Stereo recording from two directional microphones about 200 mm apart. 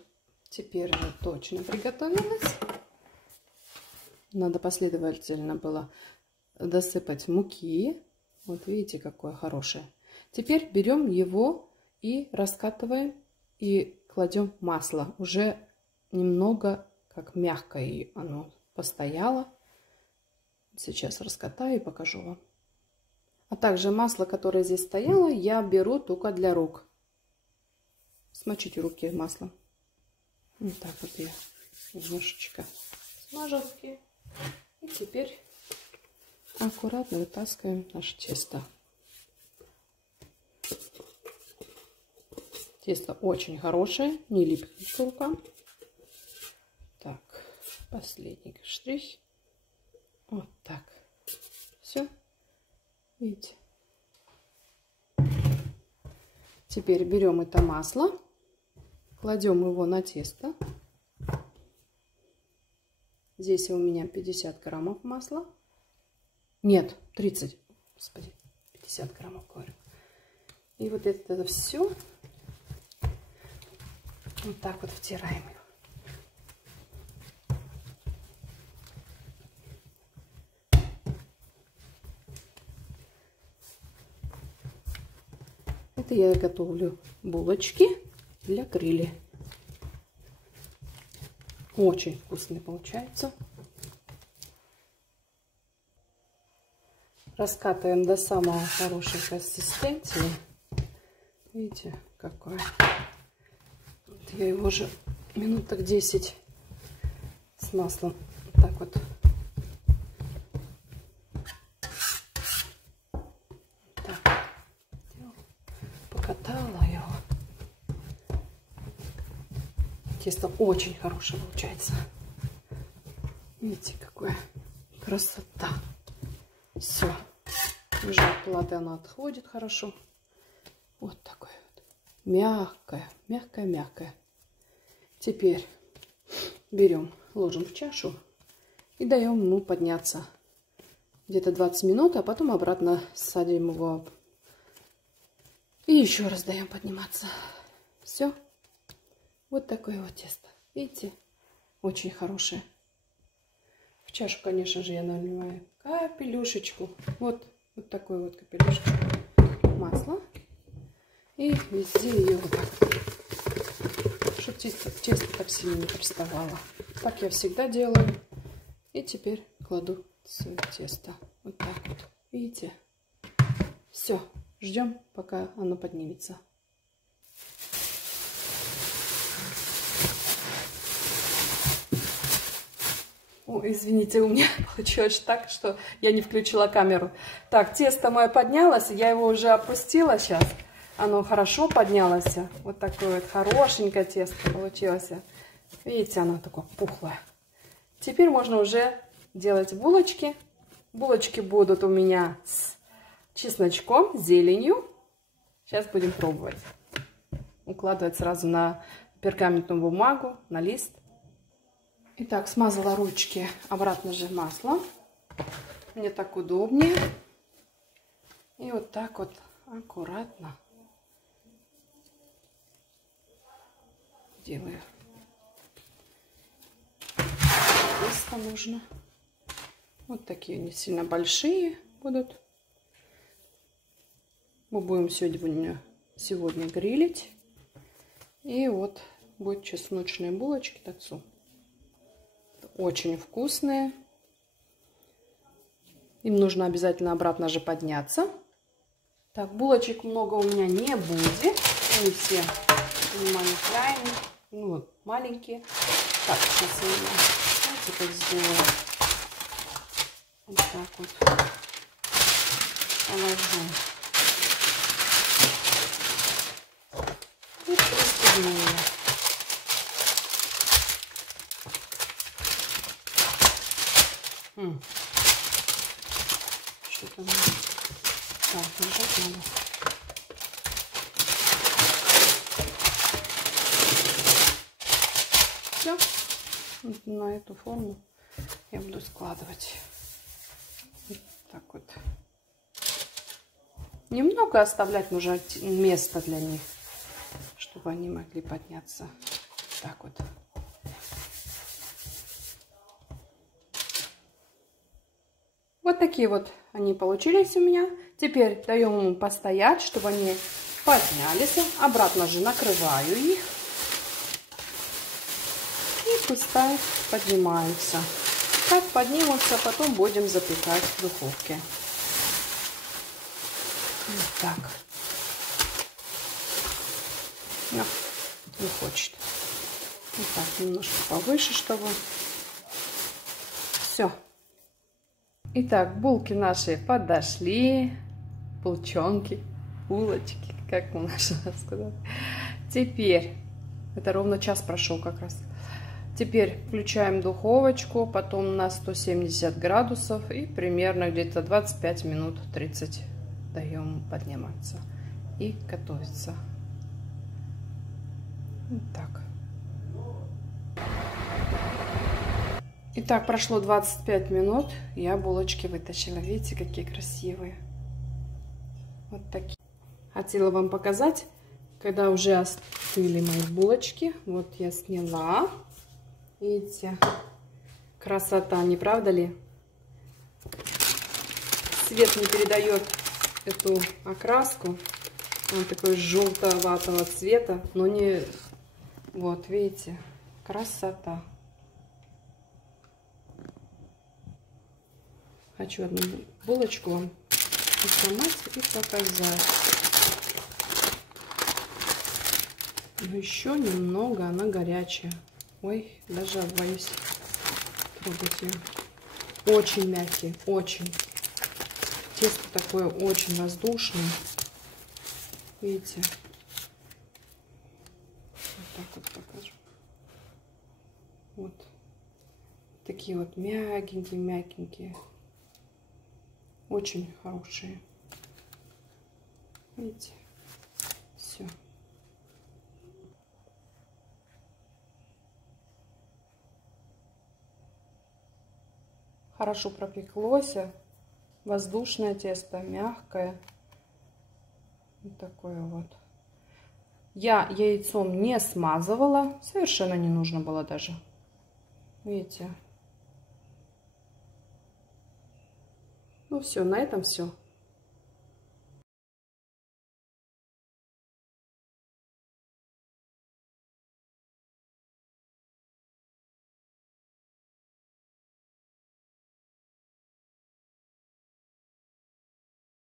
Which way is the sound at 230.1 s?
Centre (ahead or behind).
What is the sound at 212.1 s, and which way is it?
A woman's voice, 15° left (ahead or behind).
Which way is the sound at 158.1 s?
25° left (ahead or behind).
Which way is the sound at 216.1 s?
Centre (ahead or behind).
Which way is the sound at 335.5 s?
5° left (ahead or behind).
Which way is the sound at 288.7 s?
Centre (ahead or behind).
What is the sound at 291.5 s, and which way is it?
A woman's voice, 5° left (ahead or behind).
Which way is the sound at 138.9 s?
15° left (ahead or behind).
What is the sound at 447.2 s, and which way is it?
A woman's voice, 5° right (ahead or behind).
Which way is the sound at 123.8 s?
15° left (ahead or behind).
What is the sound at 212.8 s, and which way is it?
Speech, 15° left (ahead or behind).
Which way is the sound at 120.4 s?
15° left (ahead or behind).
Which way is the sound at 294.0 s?
Centre (ahead or behind).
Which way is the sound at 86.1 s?
15° left (ahead or behind).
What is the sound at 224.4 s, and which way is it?
Speech, 5° left (ahead or behind).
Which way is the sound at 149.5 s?
20° left (ahead or behind).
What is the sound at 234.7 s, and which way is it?
Speech, 10° right (ahead or behind).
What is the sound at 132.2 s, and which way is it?
Speech, 20° left (ahead or behind).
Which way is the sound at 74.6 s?
10° left (ahead or behind).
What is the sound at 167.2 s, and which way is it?
Speech, 25° left (ahead or behind).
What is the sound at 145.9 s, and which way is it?
Speech, 15° left (ahead or behind).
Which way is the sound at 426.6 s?
Centre (ahead or behind).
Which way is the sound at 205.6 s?
10° left (ahead or behind).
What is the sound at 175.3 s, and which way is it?
A woman's voice, 15° left (ahead or behind).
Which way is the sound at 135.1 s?
20° left (ahead or behind).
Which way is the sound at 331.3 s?
Centre (ahead or behind).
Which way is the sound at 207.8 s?
10° left (ahead or behind).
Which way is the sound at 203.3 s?
10° left (ahead or behind).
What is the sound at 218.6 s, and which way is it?
Speech, centre (ahead or behind).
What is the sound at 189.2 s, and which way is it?
A woman's voice, 10° left (ahead or behind).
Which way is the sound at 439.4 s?
10° right (ahead or behind).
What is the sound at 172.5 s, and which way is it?
Speech, 25° left (ahead or behind).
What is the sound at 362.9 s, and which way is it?
A woman's voice, centre (ahead or behind).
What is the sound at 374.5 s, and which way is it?
A woman's voice, centre (ahead or behind).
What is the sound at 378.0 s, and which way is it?
A woman's voice, centre (ahead or behind).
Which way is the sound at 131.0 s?
20° left (ahead or behind).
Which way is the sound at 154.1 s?
25° left (ahead or behind).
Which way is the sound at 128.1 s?
20° left (ahead or behind).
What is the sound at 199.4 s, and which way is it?
A woman's voice, 10° left (ahead or behind).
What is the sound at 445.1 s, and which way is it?
A woman's voice, 10° right (ahead or behind).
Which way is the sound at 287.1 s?
10° left (ahead or behind).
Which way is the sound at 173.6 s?
25° left (ahead or behind).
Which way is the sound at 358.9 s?
Centre (ahead or behind).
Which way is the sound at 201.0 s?
10° left (ahead or behind).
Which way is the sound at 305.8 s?
5° left (ahead or behind).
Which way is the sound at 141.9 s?
15° left (ahead or behind).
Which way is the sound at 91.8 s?
10° left (ahead or behind).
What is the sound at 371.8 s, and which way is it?
A woman's voice, centre (ahead or behind).